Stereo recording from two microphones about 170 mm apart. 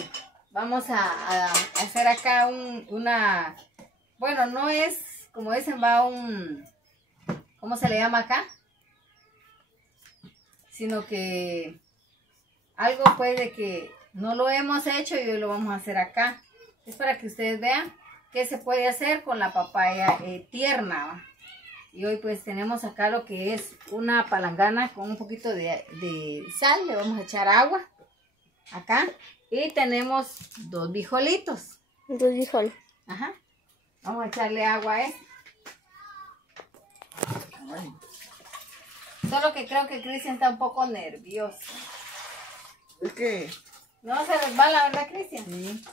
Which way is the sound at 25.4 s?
25° right (ahead or behind).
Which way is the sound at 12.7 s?
10° right (ahead or behind).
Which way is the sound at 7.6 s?
10° right (ahead or behind).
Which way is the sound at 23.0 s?
10° right (ahead or behind).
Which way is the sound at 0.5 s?
Centre (ahead or behind).